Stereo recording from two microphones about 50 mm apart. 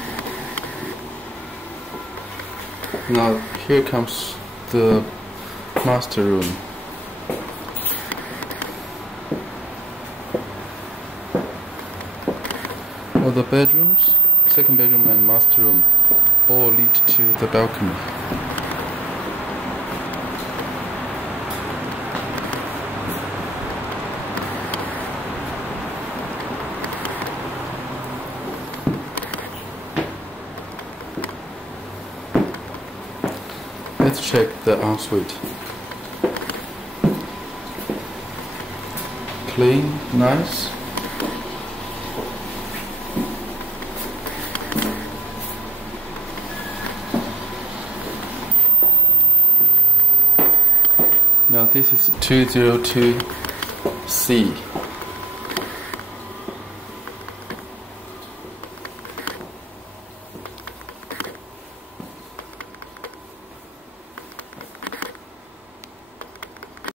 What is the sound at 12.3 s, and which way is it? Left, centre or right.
Insect, right.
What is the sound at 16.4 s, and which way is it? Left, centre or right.
Speech, centre.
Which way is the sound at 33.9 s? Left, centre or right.
Centre.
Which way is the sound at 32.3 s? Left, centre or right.
Centre.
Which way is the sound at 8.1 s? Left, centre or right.
Left.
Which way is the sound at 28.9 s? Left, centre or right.
Centre.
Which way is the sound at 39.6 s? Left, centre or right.
Centre.